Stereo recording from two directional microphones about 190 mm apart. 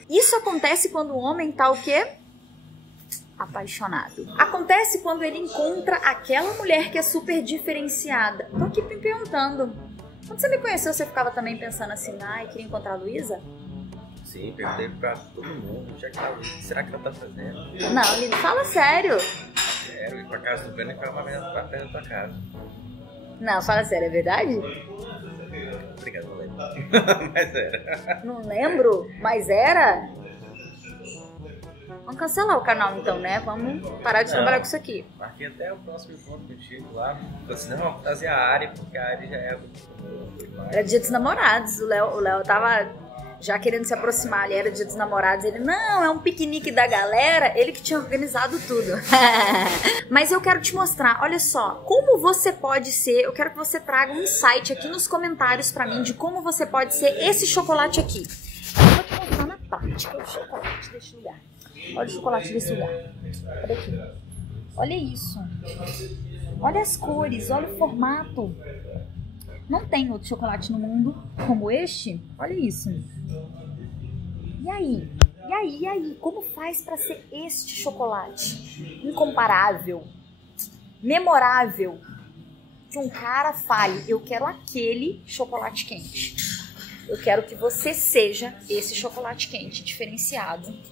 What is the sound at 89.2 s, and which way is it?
A woman's voice, 5° right (ahead or behind).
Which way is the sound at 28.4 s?
5° right (ahead or behind).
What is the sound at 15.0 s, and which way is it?
Speech, 55° right (ahead or behind).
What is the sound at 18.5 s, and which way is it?
A woman's voice, 5° right (ahead or behind).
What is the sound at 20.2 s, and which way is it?
Speech, 60° right (ahead or behind).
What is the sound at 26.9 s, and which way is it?
Speech, 55° right (ahead or behind).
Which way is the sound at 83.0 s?
10° left (ahead or behind).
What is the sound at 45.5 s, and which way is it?
A woman's voice, centre (ahead or behind).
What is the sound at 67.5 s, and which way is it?
A woman's voice, 45° left (ahead or behind).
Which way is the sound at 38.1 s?
60° right (ahead or behind).